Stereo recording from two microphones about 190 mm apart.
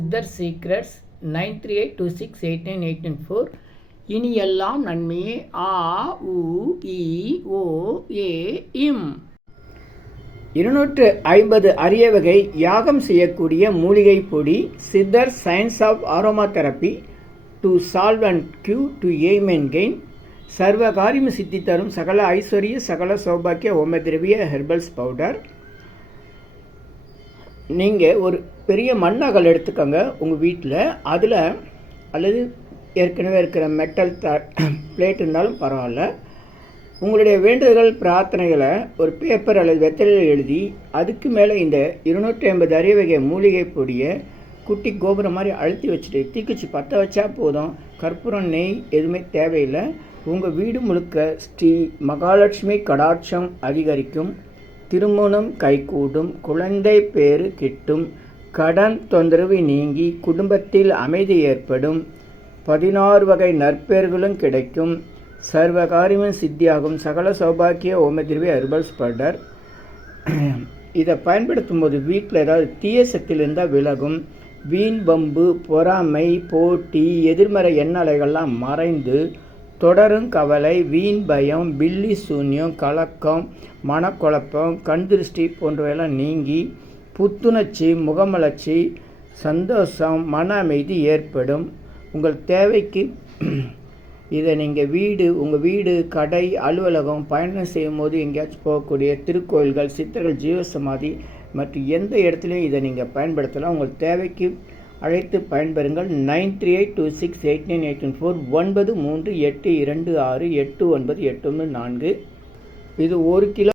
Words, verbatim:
சித்தர் secrets nine three eight two six eight nine eight nine four. இனி எல்லாம் நன்மையே. ஆ உ இ ஓ ஏ இம். இருநூற்று ஐம்பது அரிய வகை யாகம் செய்யக்கூடிய மூலிகை பொடி. சித்தர் science of aroma therapy to solve and Q to aim and gain. சர்வ காரியம் சித்தி தரும் சகல ஐஸ்வர்ய சகல சௌபாக்கிய ஹோமதிரவிய ஹெர்பல்ஸ் பவுடர். நீங்கள் ஒரு பெரிய மண்ணகல் எடுத்துக்கோங்க உங்கள் வீட்டில். அதில் அல்லது ஏற்கனவே இருக்கிற மெட்டல் த பிளேட் இருந்தாலும் பரவாயில்ல. உங்களுடைய வேண்டுதல்கள் பிரார்த்தனைகளை ஒரு பேப்பர் அல்லது வெத்தலையில் எழுதி அதுக்கு மேலே இந்த இருநூற்றி ஐம்பது அரிய வகை மூலிகை பொடியை குட்டி கோபுரம் மாதிரி அழுத்தி வச்சுட்டு தீக்குச்சி பற்ற வச்சா போதும். கற்பூரம் நெய் எதுவுமே தேவையில்லை. உங்கள் வீடு முழுக்க ஸ்ரீ மகாலட்சுமி கடாட்சம் அதிகரிக்கும். திருமணம் கைகூடும். குழந்தை பேறு கிட்டும். கடன் தொந்தரவு நீங்கி குடும்பத்தில் அமைதி ஏற்படும். பதினாறு வகை நற்பெயர்களும் கிடைக்கும். சர்வ காரியமும் சித்தியாகும். சகல சௌபாக்கிய ஓமதிரவி ஹெர்பல்ஸ் பவுடர். இதை பயன்படுத்தும் போது வீட்டில் ஏதாவது தீய சக்தியில் இருந்தால் விலகும். வீண் வம்பு பொறாமை போட்டி எதிர்மறை எண்ணலைகள்லாம் மறைந்து தொடரும் கவலை வீண் பயம் பில்லி சூன்யம் கலக்கம் மனக்குழப்பம் கண் திருஷ்டி போன்றவையெல்லாம் நீங்கி புத்துணர்ச்சி முகமலர்ச்சி சந்தோஷம் மன அமைதி ஏற்படும். உங்கள் தேவைக்கு இதை நீங்கள் வீடு உங்கள் வீடு கடை அலுவலகம் பயணம் செய்யும் போது எங்கேயாச்சும் போகக்கூடிய திருக்கோயில்கள் சித்தர்கள் ஜீவசமாதி மற்றும் எந்த இடத்துலையும் இதை நீங்கள் பயன்படுத்தலாம். உங்கள் தேவைக்கு அழைத்து பயன்பெறுங்கள். Nine three eight two six eight nine eight one four ஒன்பது மூன்று எட்டு இரண்டு ஆறு எட்டு ஒன்பது எட்டு ஒன்று நான்கு. இது ஒரு கிலோ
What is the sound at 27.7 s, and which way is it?
Speech, 10° right (ahead or behind).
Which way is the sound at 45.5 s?
10° right (ahead or behind).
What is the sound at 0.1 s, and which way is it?
Speech, 5° left (ahead or behind).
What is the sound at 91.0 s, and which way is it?
Speech, 10° right (ahead or behind).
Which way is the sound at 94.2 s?
45° right (ahead or behind).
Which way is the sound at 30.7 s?
10° right (ahead or behind).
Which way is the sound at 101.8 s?
10° right (ahead or behind).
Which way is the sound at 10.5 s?
10° right (ahead or behind).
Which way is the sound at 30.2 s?
45° right (ahead or behind).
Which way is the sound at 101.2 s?
10° right (ahead or behind).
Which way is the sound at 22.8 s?
10° right (ahead or behind).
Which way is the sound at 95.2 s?
10° right (ahead or behind).